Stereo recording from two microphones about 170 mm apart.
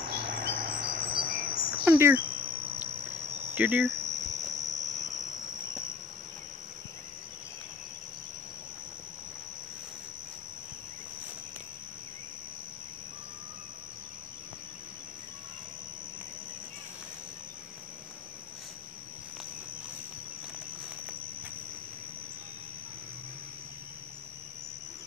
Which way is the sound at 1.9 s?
15° right (ahead or behind).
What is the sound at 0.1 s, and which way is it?
Cricket, 70° right (ahead or behind).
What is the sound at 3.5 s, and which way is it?
Cricket, 10° right (ahead or behind).